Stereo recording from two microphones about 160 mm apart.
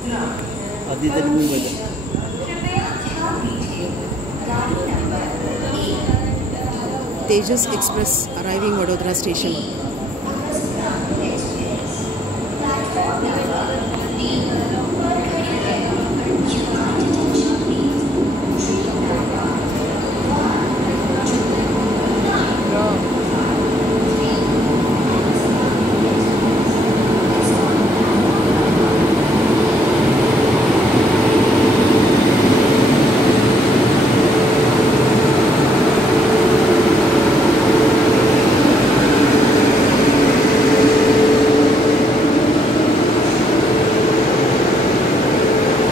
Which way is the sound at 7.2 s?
60° right (ahead or behind).